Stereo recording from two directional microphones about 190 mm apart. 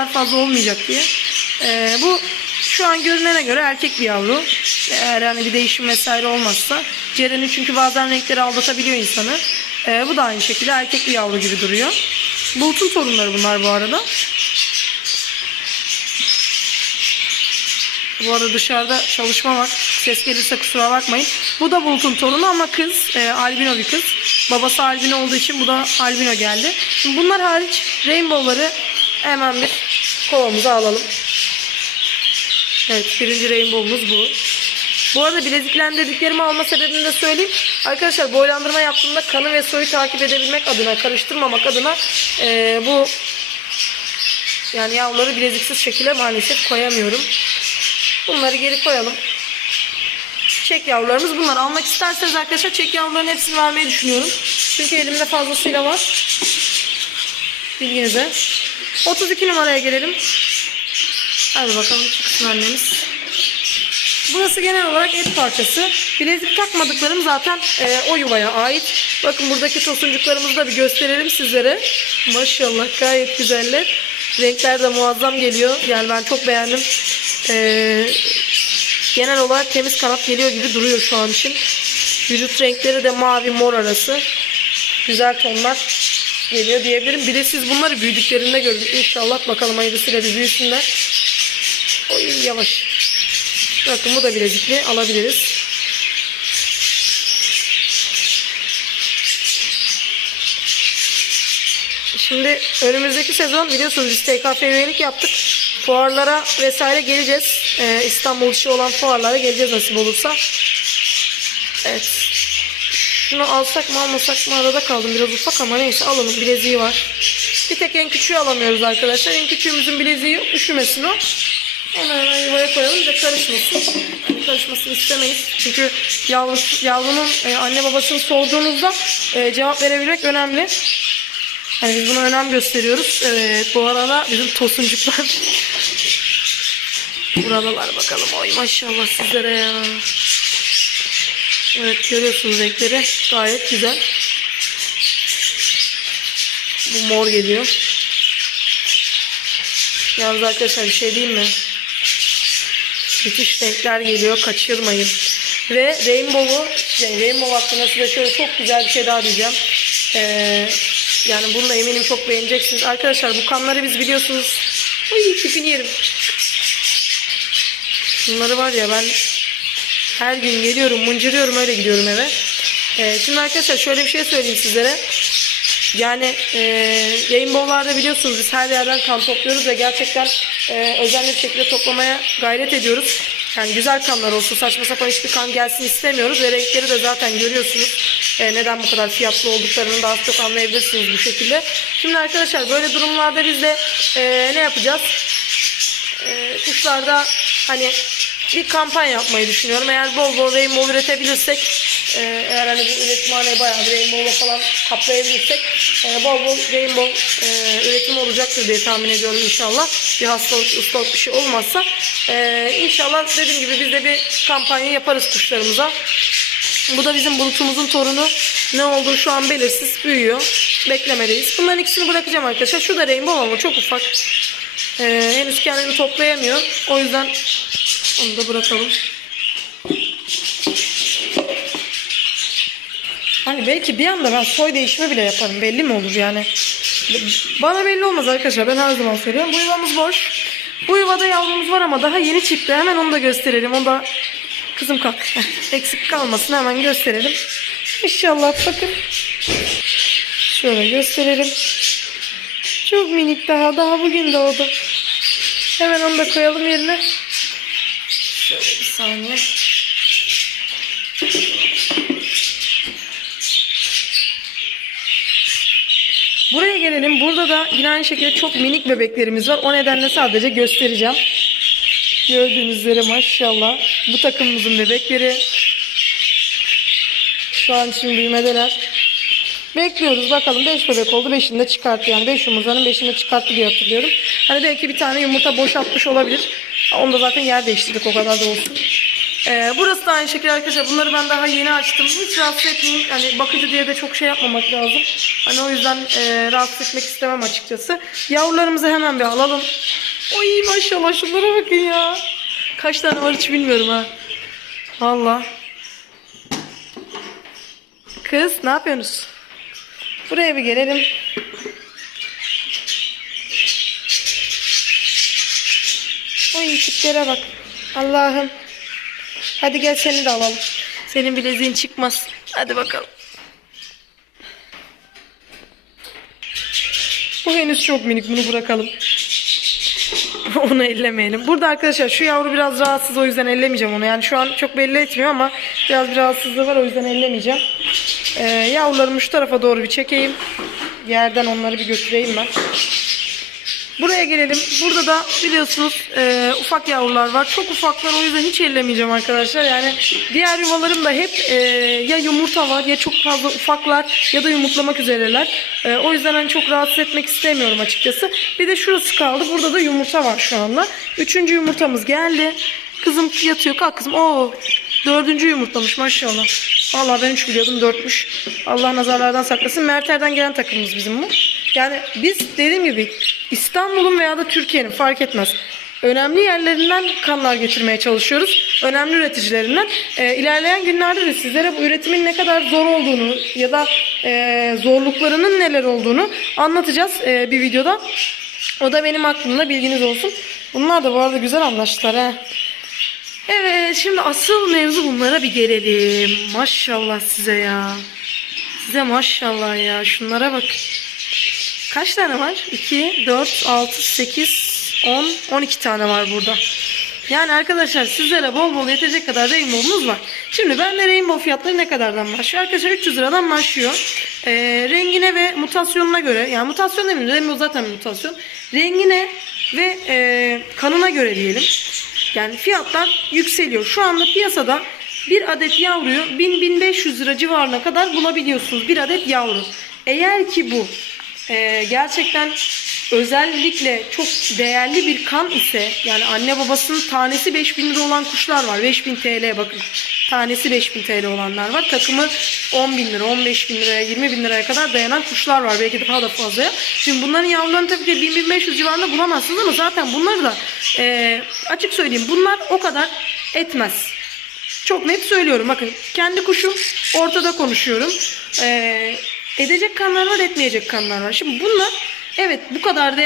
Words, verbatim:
fazla olmayacak diye. Ee, bu şu an görünene göre erkek bir yavru. Eğer yani bir değişim vesaire olmazsa. Cereni çünkü bazen renkleri aldatabiliyor insanı. Ee, bu da aynı şekilde erkek bir yavru gibi duruyor. Bulut'un torunları bunlar bu arada. Bu arada dışarıda çalışma var. Ses gelirse kusura bakmayın. Bu da Bulut'un torunu ama kız. E, albino bir kız. Babası albino olduğu için bu da albino geldi. Şimdi bunlar hariç rainbow'ları hemen bir kovamıza alalım. Evet, birinci rainbow'umuz bu. Bu arada bileziklendirdiklerimi alma sebebini de söyleyeyim. Arkadaşlar boylandırma yaptığımda kanı ve soyu takip edebilmek adına, karıştırmamak adına e, bu yani yavruları bileziksiz şekilde maalesef koyamıyorum. Bunları geri koyalım. Çek yavrularımız bunlar. Almak isterseniz arkadaşlar çek yavruların hepsini vermeyi düşünüyorum. Çünkü elimde fazlasıyla var. Bilginize. otuz iki numaraya gelelim. Hadi bakalım çıksın annemiz. Burası genel olarak et parçası. Bilezik takmadıklarım zaten e, o yuvaya ait. Bakın buradaki tosuncuklarımızı da bir gösterelim sizlere. Maşallah gayet güzeller. Renkler de muazzam geliyor. Yani ben çok beğendim. Ee, genel olarak temiz kanat geliyor gibi duruyor şu an için. Vücut renkleri de mavi mor arası. Güzel tonlar geliyor diyebilirim. Bir de siz bunları büyüdüklerinde görün. İnşallah bakalım hayırlısıyla bir büyüsünler. Oy yavaş. Bakın bu da bilezikli alabiliriz. Şimdi önümüzdeki sezon biliyorsunuz biz T K F üyelik yaptık. Fuarlara vesaire geleceğiz. Ee, İstanbul dışı olan fuarlara geleceğiz nasip olursa. Evet. Şunu alsak mı almasak mı arada kaldım. Biraz ufak ama neyse alalım. Bileziği var. Bir tek en küçüğü alamıyoruz arkadaşlar. En küçüğümüzün bileziği yok. Üşümesin o. Onu hemen yuvaya koyalım da karışmasın. Yani karışmasını istemeyiz. Çünkü yavru, yavrunun e, anne babasını sorduğunuzda e, cevap verebilmek önemli. Yani biz buna önem gösteriyoruz. Evet, bu arada bizim tosuncuklar. Buralar bakalım. Ay maşallah sizlere ya. Evet görüyorsunuz renkleri. Gayet güzel. Bu mor geliyor. Yalnız arkadaşlar bir şey diyeyim mi? Müthiş renkler geliyor. Kaçırmayın. Ve rainbow'u, yani rainbow hakkında size şöyle çok güzel bir şey daha diyeceğim. Eee... Yani bunu da eminim çok beğeneceksiniz. Arkadaşlar bu kanları biz biliyorsunuz. Uy tipini yerim. Bunları var ya ben her gün geliyorum mıncırıyorum öyle gidiyorum eve. Ee, şimdi arkadaşlar şöyle bir şey söyleyeyim sizlere. Yani e, rainbow'larda biliyorsunuz biz her yerden kan topluyoruz ve gerçekten e, özenli bir şekilde toplamaya gayret ediyoruz. Yani güzel kanlar olsun, saçma sapan hiçbir kan gelsin istemiyoruz ve renkleri de zaten görüyorsunuz. E, neden bu kadar fiyatlı olduklarını daha çok anlayabilirsiniz bu şekilde. Şimdi arkadaşlar böyle durumlarda biz de e, ne yapacağız? E, kuşlarda hani bir kampanya yapmayı düşünüyorum. Eğer bol bol rainbow üretebilirsek, e, eğer hani bu üretimhaneyi bayağı bir rainbow'la falan kaplayabilirsek e, bol bol rainbow e, üretimi olacaktır diye tahmin ediyorum inşallah. Bir hastalık, ıslalık bir şey olmazsa. E, inşallah dediğim gibi biz de bir kampanya yaparız kuşlarımıza. Bu da bizim Bulut'umuzun torunu. Ne olduğu şu an belirsiz, büyüyor. Beklemedeyiz. Bunların ikisini bırakacağım arkadaşlar. Şu da rainbow ama çok ufak. Ee, henüz kendini toplayamıyor. O yüzden onu da bırakalım. Hani belki bir anda ben soy değişimi bile yaparım. Belli mi olur yani? Bana belli olmaz arkadaşlar. Ben her zaman söylüyorum. Bu yuvamız boş. Bu yuvada yavrumuz var ama daha yeni çıktı. Hemen onu da gösterelim. O da kızım kalk. Eksik kalmasın, hemen gösterelim. İnşallah bakın. Şöyle gösterelim. Çok minik daha. Daha bugün doğdu. Hemen onu da koyalım yerine. Şöyle bir saniye. Buraya gelelim. Burada da yine aynı şekilde çok minik bebeklerimiz var. O nedenle sadece göstereceğim. Gördüğünüz üzere maşallah. Bu takımımızın bebekleri. Şu an için büyümedeler. Bekliyoruz bakalım. beş bebek oldu. beşini de çıkarttı. Yani beş yumurtanın beşini de çıkarttı diye hatırlıyorum. Hani belki bir tane yumurta boşaltmış olabilir. Onu da zaten yer değiştirdik, o kadar da olsun. Ee, burası da aynı şekilde arkadaşlar. Bunları ben daha yeni açtım. Hiç rahatsız etmeyeyim. Hani bakıcı diye de çok şey yapmamak lazım. Hani o yüzden e, rahatsız etmek istemem açıkçası. Yavrularımızı hemen bir alalım. Oy maşallah, şunlara bakın ya. Kaç tane var hiç bilmiyorum ha. Vallahi. Kız ne yapıyorsunuz? Buraya bir gelelim. Oy tiplere bak. Allah'ım. Hadi gel seni de alalım. Senin bileziğin çıkmaz. Hadi bakalım. Bu henüz çok minik. Bunu bırakalım. Onu ellemeyelim. Burada arkadaşlar şu yavru biraz rahatsız, o yüzden ellemeyeceğim onu. Yani şu an çok belli etmiyor ama biraz bir rahatsızlığı var, o yüzden ellemeyeceğim. Ee, yavrularımı şu tarafa doğru bir çekeyim. Yerden onları bir götüreyim ben. Buraya gelelim. Burada da biliyorsunuz e, ufak yavrular var. Çok ufaklar, o yüzden hiç ellemeyeceğim arkadaşlar. Yani diğer yuvalarım da hep e, ya yumurta var ya çok fazla ufaklar ya da yumurtlamak üzereler. E, o yüzden hani çok rahatsız etmek istemiyorum açıkçası. Bir de şurası kaldı. Burada da yumurta var şu anda. Üçüncü yumurtamız geldi. Kızım yatıyor. Kalk kızım. Oo, dördüncü yumurtlamış maşallah. Vallahi ben üç biliyordum, dörtmüş. Allah nazarlardan saklasın. Merter'den gelen takımımız bizim bu. Yani biz dediğim gibi İstanbul'un veya da Türkiye'nin fark etmez. Önemli yerlerinden kanlar getirmeye çalışıyoruz. Önemli üreticilerinden. E, ilerleyen günlerde de sizlere bu üretimin ne kadar zor olduğunu ya da e, zorluklarının neler olduğunu anlatacağız e, bir videoda. O da benim aklımda, bilginiz olsun. Bunlar da bu arada güzel anlaştılar he. Evet, şimdi asıl mevzu bunlara bir gelelim. Maşallah size ya. Size maşallah ya. Şunlara bak. Kaç tane var? iki, dört, altı, sekiz, on, on iki tane var burada. Yani arkadaşlar sizlere bol bol yetecek kadar rainbow'umuz var. Şimdi bende rainbow fiyatları ne kadardan başlıyor? Arkadaşlar üç yüz liradan başlıyor. Ee, rengine ve mutasyonuna göre, yani mutasyon demeyeyim, rainbow zaten bir mutasyon. Rengine ve e, kanına göre diyelim. Yani fiyatlar yükseliyor. Şu anda piyasada bir adet yavruyu bin bin beş yüz lira civarına kadar bulabiliyorsunuz. Bir adet yavru. Eğer ki bu e, gerçekten özellikle çok değerli bir kan ise, yani anne babasının tanesi beş bin lira olan kuşlar var. beş bin T L bakın. Tanesi beş bin T L olanlar var. Takımı on bin lira, on beş bin liraya, yirmi bin liraya kadar dayanan kuşlar var. Belki daha da fazla. Şimdi bunların yavrularını tabii ki bin bin beş yüz civarında bulamazsınız ama zaten bunları da e, açık söyleyeyim, bunlar o kadar etmez. Çok net söylüyorum. Bakın kendi kuşum, ortada konuşuyorum. E, edecek kanlar var, etmeyecek kanlar var. Şimdi bunlar evet bu kadar değerli.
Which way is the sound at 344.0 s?
15° right (ahead or behind).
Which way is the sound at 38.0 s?
15° right (ahead or behind).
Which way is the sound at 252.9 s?
Centre (ahead or behind).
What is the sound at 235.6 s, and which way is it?
Speech, centre (ahead or behind).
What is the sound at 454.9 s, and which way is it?
A woman's voice, 5° right (ahead or behind).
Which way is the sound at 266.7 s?
15° right (ahead or behind).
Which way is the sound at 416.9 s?
5° right (ahead or behind).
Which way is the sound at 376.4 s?
5° left (ahead or behind).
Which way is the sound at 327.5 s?
5° right (ahead or behind).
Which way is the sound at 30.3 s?
Centre (ahead or behind).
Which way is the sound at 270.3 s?
20° right (ahead or behind).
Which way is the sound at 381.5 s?
25° right (ahead or behind).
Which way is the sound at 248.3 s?
Centre (ahead or behind).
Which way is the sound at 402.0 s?
15° right (ahead or behind).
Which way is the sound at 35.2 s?
10° right (ahead or behind).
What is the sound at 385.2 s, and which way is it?
Speech, 10° right (ahead or behind).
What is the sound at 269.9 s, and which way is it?
Speech, centre (ahead or behind).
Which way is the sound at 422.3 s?
10° right (ahead or behind).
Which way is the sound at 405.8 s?
Centre (ahead or behind).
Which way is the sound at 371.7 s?
10° right (ahead or behind).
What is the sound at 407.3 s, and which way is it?
A woman's voice, 15° right (ahead or behind).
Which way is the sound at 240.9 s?
20° right (ahead or behind).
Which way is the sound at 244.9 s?
10° left (ahead or behind).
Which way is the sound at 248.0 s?
15° right (ahead or behind).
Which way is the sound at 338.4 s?
10° right (ahead or behind).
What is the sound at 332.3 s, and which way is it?
Speech, 5° right (ahead or behind).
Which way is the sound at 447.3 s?
10° right (ahead or behind).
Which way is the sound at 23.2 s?
Centre (ahead or behind).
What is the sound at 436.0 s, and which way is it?
Speech, centre (ahead or behind).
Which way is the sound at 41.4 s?
Centre (ahead or behind).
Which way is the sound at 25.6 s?
5° left (ahead or behind).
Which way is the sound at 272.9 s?
5° right (ahead or behind).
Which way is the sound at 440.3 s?
5° right (ahead or behind).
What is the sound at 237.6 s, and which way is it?
A man's voice, 5° right (ahead or behind).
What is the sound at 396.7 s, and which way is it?
Speech, 15° right (ahead or behind).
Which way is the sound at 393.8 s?
Centre (ahead or behind).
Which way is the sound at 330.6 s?
Centre (ahead or behind).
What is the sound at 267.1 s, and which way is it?
Speech, centre (ahead or behind).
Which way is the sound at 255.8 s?
Centre (ahead or behind).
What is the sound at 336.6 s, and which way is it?
A man's voice, 30° right (ahead or behind).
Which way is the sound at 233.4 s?
10° left (ahead or behind).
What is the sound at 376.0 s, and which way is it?
Speech, 25° left (ahead or behind).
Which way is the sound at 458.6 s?
15° right (ahead or behind).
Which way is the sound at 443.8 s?
Centre (ahead or behind).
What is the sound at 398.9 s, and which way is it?
A woman's voice, 5° right (ahead or behind).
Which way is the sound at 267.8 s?
10° right (ahead or behind).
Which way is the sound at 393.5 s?
5° left (ahead or behind).